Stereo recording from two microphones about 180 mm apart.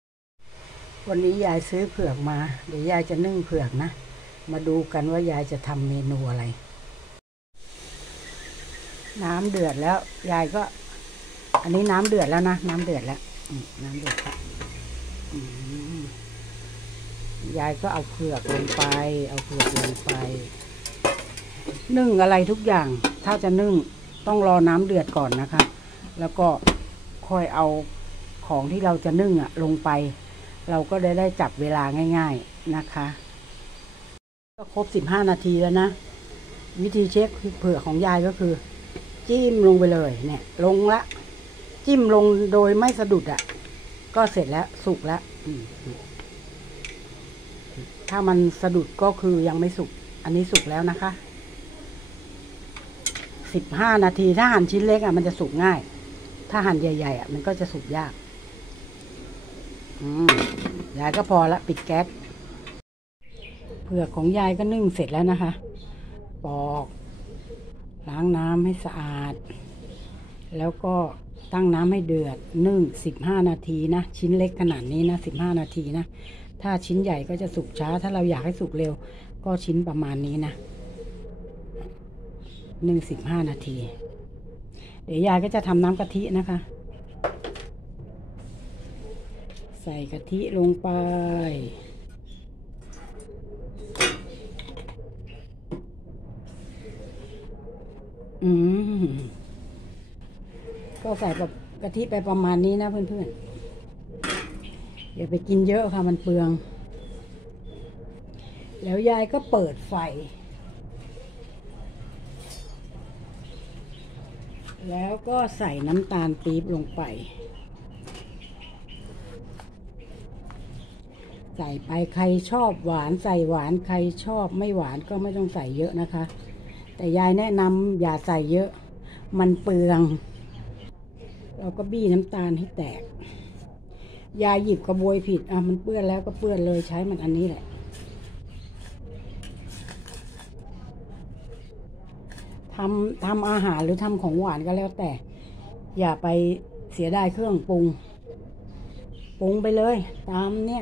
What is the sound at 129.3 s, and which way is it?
Speech, 20° left (ahead or behind).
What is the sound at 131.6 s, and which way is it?
A woman's voice, 30° left (ahead or behind).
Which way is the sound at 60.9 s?
5° right (ahead or behind).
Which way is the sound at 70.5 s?
5° left (ahead or behind).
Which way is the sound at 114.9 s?
45° left (ahead or behind).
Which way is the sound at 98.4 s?
40° left (ahead or behind).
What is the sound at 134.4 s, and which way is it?
Speech, 25° left (ahead or behind).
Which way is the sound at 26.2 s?
Centre (ahead or behind).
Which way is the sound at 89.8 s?
35° left (ahead or behind).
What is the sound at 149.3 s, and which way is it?
Speech, 10° left (ahead or behind).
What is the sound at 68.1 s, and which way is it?
Speech, 10° left (ahead or behind).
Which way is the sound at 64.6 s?
Centre (ahead or behind).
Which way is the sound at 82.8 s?
Centre (ahead or behind).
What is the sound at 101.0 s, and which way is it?
Speech, 25° left (ahead or behind).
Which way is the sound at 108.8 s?
20° left (ahead or behind).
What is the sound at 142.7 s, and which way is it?
A woman's voice, 20° left (ahead or behind).